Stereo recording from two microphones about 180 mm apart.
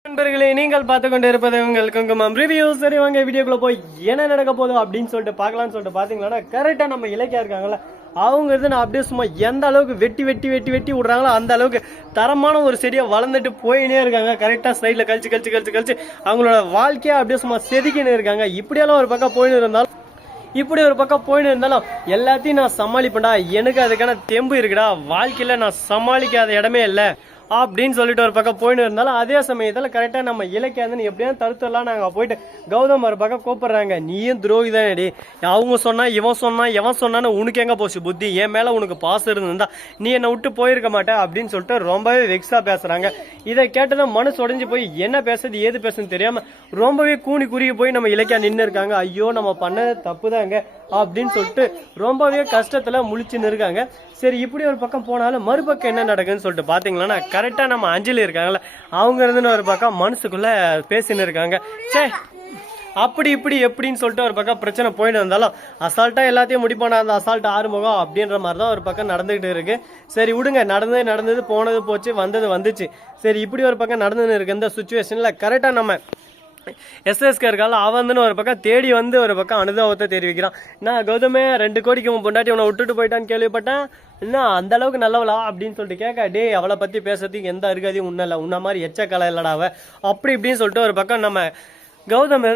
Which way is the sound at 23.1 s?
Centre (ahead or behind).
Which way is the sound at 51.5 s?
5° left (ahead or behind).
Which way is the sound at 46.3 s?
20° left (ahead or behind).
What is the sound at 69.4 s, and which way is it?
Speech, centre (ahead or behind).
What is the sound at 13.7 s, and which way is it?
Speech, 20° left (ahead or behind).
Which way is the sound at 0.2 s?
Centre (ahead or behind).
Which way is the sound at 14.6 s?
Centre (ahead or behind).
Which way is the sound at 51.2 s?
30° right (ahead or behind).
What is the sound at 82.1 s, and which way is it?
Speech, 5° left (ahead or behind).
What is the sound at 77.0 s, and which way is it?
Speech, centre (ahead or behind).